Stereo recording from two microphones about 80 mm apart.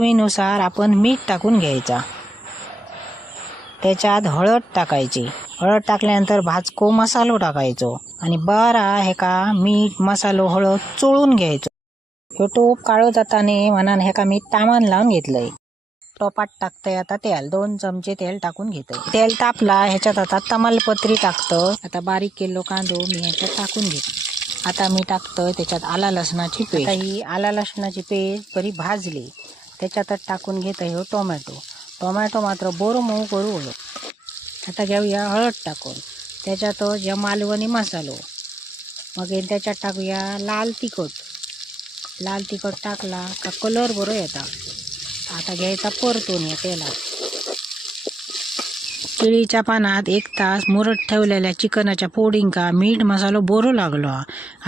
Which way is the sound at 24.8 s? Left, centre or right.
Centre.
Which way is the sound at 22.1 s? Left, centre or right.
Centre.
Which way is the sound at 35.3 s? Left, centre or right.
Centre.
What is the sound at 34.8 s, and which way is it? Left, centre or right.
Speech, centre.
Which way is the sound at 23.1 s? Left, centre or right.
Right.